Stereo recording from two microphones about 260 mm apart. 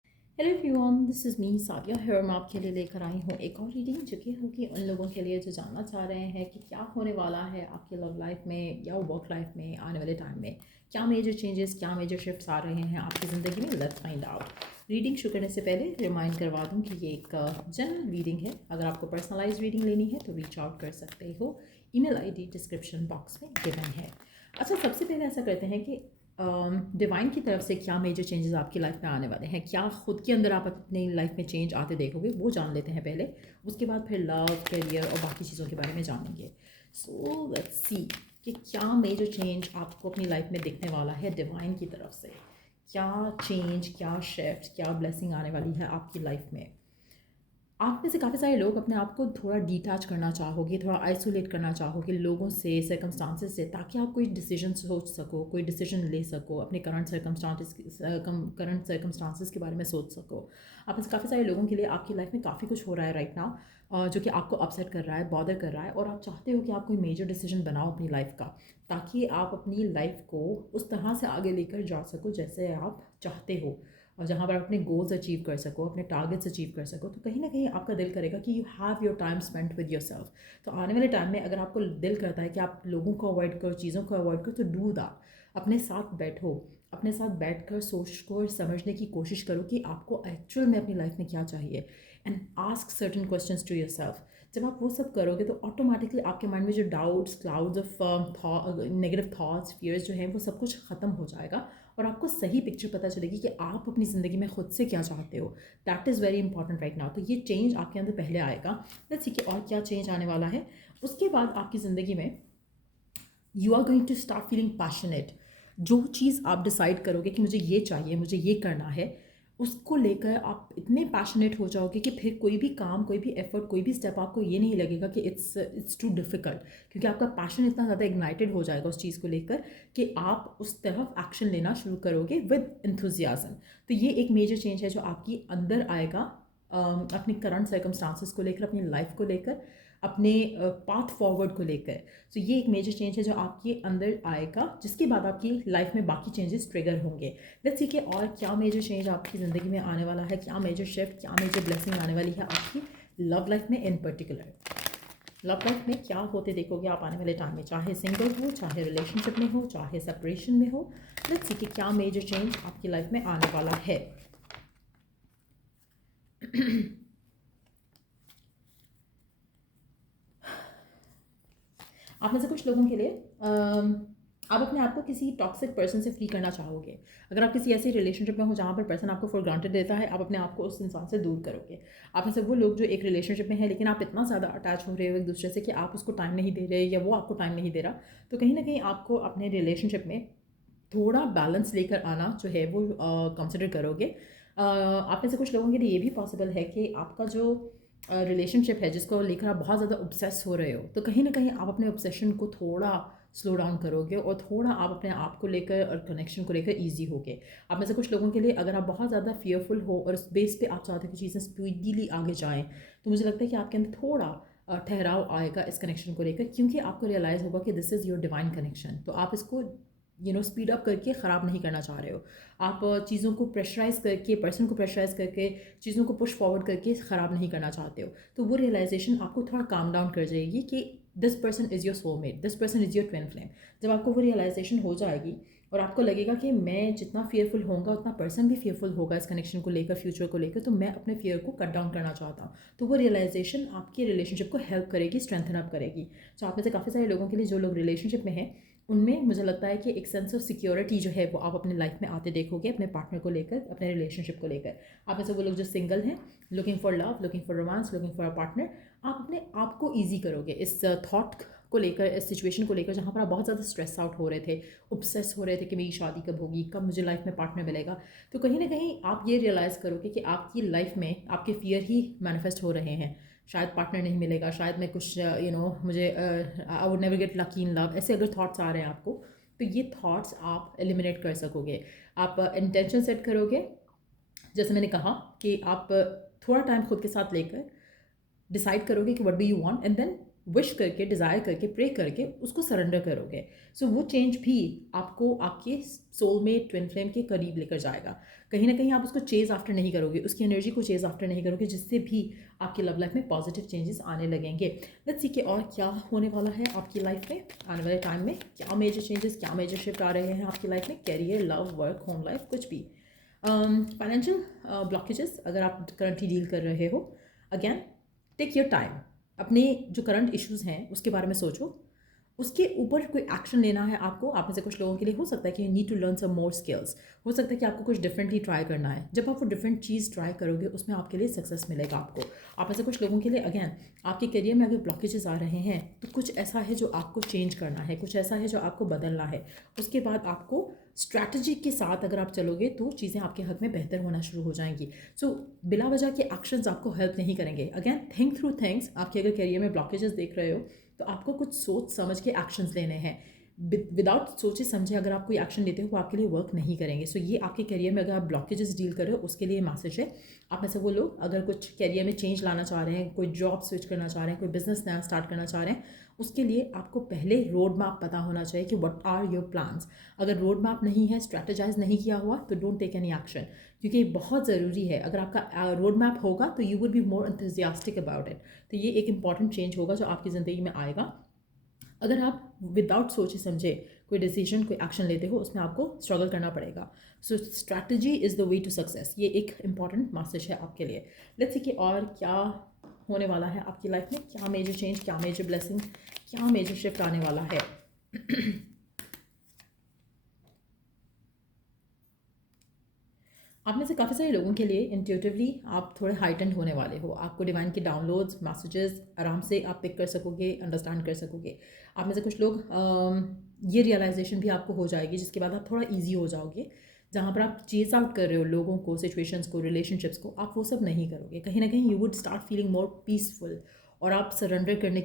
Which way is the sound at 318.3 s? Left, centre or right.
Left.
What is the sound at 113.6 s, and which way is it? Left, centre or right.
Speech, left.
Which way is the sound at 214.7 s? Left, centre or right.
Left.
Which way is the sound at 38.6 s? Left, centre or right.
Left.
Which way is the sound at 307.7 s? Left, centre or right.
Left.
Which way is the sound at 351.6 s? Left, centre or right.
Left.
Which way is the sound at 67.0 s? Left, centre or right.
Left.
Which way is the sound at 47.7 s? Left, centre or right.
Left.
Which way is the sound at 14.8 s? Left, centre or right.
Left.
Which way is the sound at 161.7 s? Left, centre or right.
Left.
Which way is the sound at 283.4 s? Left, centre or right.
Left.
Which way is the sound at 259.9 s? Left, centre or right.
Left.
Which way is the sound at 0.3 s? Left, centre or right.
Left.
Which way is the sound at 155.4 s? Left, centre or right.
Left.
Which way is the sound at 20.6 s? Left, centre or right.
Left.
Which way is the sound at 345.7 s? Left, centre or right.
Left.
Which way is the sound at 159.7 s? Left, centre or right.
Left.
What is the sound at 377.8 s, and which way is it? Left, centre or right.
Speech, left.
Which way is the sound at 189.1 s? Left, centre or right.
Left.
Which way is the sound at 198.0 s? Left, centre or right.
Left.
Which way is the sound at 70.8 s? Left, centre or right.
Left.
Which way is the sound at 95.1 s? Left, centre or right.
Left.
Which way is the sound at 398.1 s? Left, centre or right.
Left.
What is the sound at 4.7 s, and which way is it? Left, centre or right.
A woman's voice, left.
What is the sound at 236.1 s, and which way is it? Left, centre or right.
Speech, left.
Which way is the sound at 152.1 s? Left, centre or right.
Left.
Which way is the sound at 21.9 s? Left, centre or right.
Left.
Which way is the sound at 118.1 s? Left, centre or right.
Left.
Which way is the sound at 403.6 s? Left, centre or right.
Left.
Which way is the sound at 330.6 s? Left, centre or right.
Left.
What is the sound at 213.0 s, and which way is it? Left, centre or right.
Speech, left.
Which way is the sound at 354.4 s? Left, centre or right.
Left.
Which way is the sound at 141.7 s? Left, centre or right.
Left.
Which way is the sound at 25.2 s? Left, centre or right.
Left.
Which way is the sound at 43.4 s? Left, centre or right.
Left.